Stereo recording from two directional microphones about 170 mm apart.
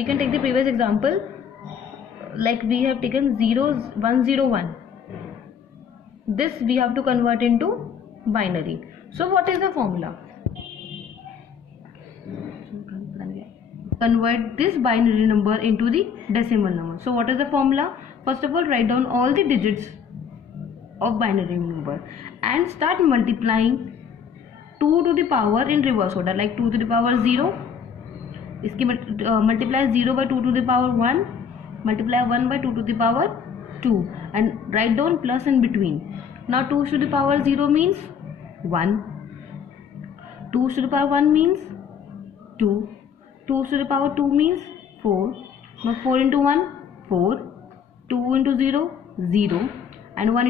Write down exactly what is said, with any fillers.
We can take the previous example, like we have taken zeros one zero one. This we have to convert into binary. So what is the formula? Convert this binary number into the decimal number. So what is the formula? First of all, write down all the digits of binary number and start multiplying two to the power in reverse order, like two to the power zero. इसकी multiply zero by two to the power one, multiply one by two to the power two, and write down plus in between. Now two to the power zero means one, two to the power one means two, two to the power two means four. Now four into one, four, two into zero, zero, and one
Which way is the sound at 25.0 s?
50° right (ahead or behind).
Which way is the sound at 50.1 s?
45° right (ahead or behind).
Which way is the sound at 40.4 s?
45° right (ahead or behind).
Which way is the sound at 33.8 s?
45° right (ahead or behind).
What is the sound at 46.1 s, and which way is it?
A woman's voice, 45° right (ahead or behind).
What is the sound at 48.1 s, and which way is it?
A woman's voice, 50° right (ahead or behind).